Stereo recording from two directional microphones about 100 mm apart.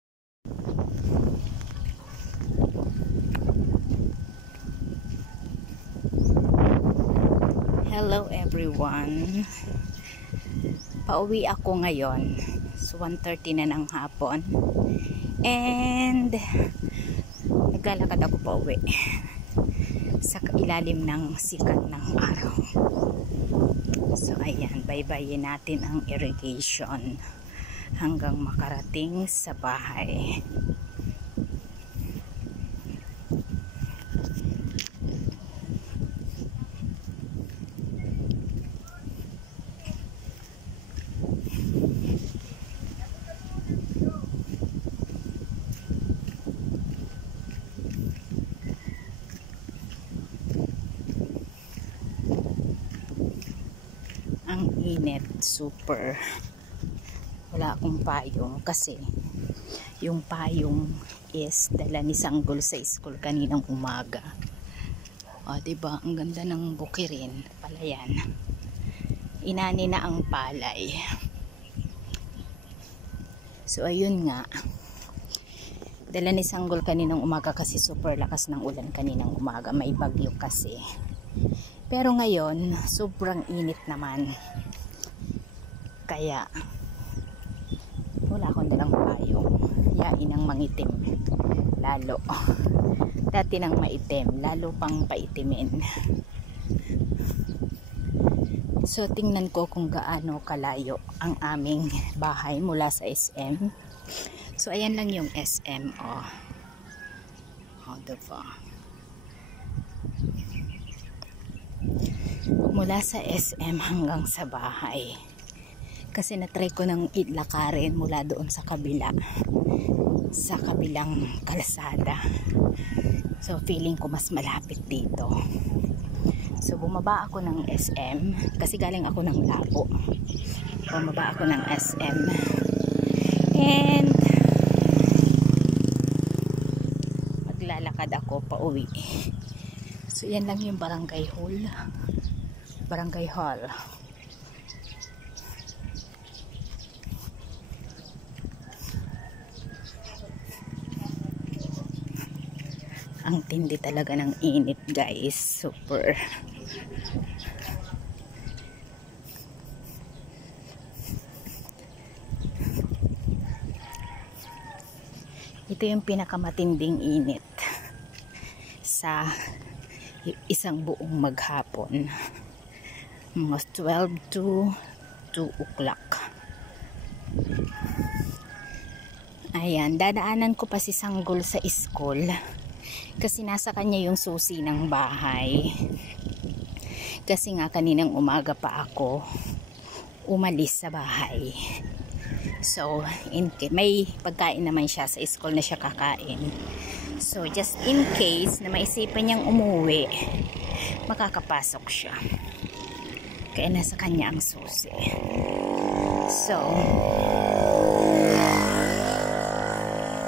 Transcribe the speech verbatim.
Hello everyone. Pauwi ako ngayon. So one thirty na ng hapon. And naglalakad ako pauwi sa ilalim ng sikat ng araw. So ayan, baybayin natin ang irrigation hanggang makarating sa bahay. Ang init, super. Wala akong payong kasi yung payong is dala ni Sanggol sa school kaninang umaga. O, diba? Ang ganda ng bukirin. Palayan. Inani na ang palay. So, ayun nga. Dala ni Sanggol kaninang umaga kasi super lakas ng ulan kaninang umaga. May bagyo kasi. Pero ngayon, sobrang init naman. Kaya, wala akong dalang payong. Yain ang mangitim. Lalo. Dati nang maitim, lalo pang paitimin. So, tingnan ko kung gaano kalayo ang aming bahay mula sa S M. So, ayan lang yung S M. Oh. Oh, diba? Mula sa S M hanggang sa bahay. Kasi natry ko ng ilakarin mula doon sa kabila. Sa kabilang kalsada. So feeling ko mas malapit dito. So bumaba ako ng S M. Kasi galing ako ng Lapo. Bumaba ako ng S M. And maglalakad ako pa uwi. So yan lang yung barangay hall. Barangay hall. Ang tindi talaga ng init, guys. Super. Ito yung pinakamatinding init sa isang buong maghapon. Mga twelve to two o'clock. Ayan, dadaanan ko pa si Sanggol sa school kasi nasa kanya yung susi ng bahay. Kasi nga kaninang umaga pa ako umalis sa bahay. So, in may pagkain naman siya sa school na siya kakain. So, just in case na maisipan niyang umuwi, makakapasok siya. Kaya nasa kanya ang susi. So,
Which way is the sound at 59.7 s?
30° left (ahead or behind).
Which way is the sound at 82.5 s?
65° left (ahead or behind).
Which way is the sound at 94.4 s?
35° left (ahead or behind).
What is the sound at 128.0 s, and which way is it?
Speech, 90° left.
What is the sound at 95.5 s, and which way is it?
Speech, 55° left (ahead or behind).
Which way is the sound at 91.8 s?
35° left (ahead or behind).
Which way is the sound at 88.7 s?
35° left (ahead or behind).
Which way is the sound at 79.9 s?
50° left (ahead or behind).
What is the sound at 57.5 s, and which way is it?
Speech, 30° left (ahead or behind).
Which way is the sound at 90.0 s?
40° left (ahead or behind).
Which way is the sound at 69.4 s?
5° left (ahead or behind).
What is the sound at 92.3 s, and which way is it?
Speech, 50° left (ahead or behind).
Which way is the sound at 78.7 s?
55° left (ahead or behind).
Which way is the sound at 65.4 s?
Centre (ahead or behind).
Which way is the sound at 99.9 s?
40° left (ahead or behind).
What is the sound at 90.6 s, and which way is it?
Speech, 60° left (ahead or behind).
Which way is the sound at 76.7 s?
40° left (ahead or behind).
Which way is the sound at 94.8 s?
70° left (ahead or behind).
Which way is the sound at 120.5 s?
70° left (ahead or behind).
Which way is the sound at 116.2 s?
90° left.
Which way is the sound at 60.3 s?
20° left (ahead or behind).